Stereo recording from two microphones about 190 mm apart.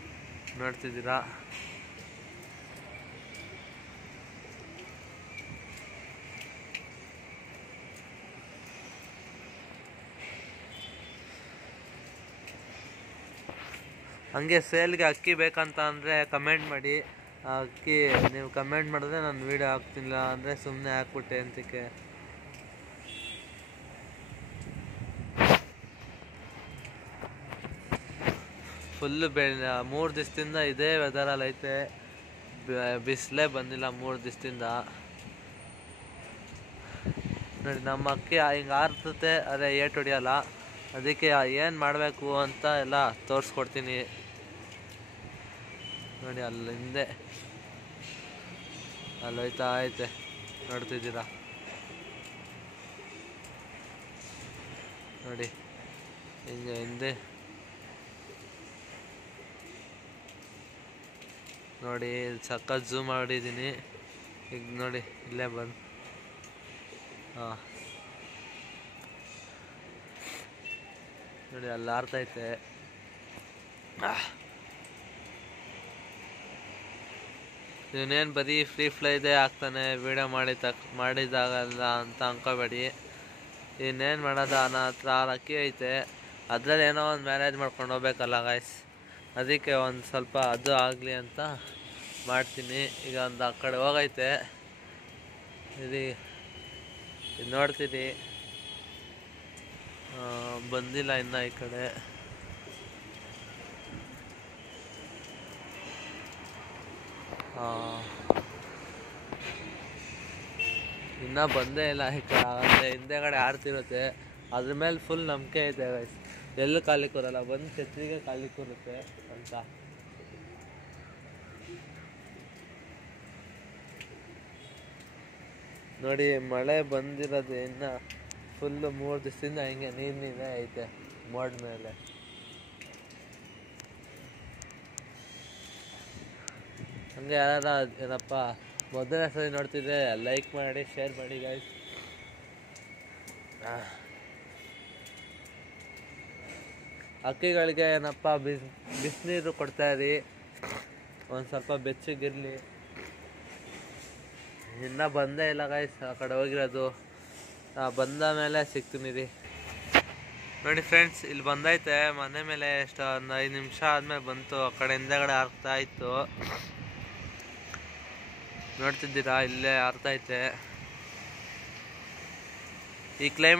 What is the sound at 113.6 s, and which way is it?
Speech, 25° right (ahead or behind).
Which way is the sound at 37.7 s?
10° right (ahead or behind).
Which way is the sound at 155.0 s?
10° right (ahead or behind).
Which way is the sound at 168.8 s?
5° right (ahead or behind).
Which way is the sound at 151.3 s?
25° right (ahead or behind).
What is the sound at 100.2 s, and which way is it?
Speech, 15° left (ahead or behind).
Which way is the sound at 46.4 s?
Centre (ahead or behind).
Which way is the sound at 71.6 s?
Centre (ahead or behind).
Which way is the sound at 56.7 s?
Centre (ahead or behind).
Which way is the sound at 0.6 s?
Centre (ahead or behind).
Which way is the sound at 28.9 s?
Centre (ahead or behind).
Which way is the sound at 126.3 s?
20° right (ahead or behind).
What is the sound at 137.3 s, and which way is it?
Speech, 20° right (ahead or behind).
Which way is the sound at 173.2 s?
5° right (ahead or behind).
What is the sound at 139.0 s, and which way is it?
Speech, 15° right (ahead or behind).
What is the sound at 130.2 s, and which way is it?
Speech, 20° right (ahead or behind).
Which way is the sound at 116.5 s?
30° right (ahead or behind).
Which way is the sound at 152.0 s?
30° right (ahead or behind).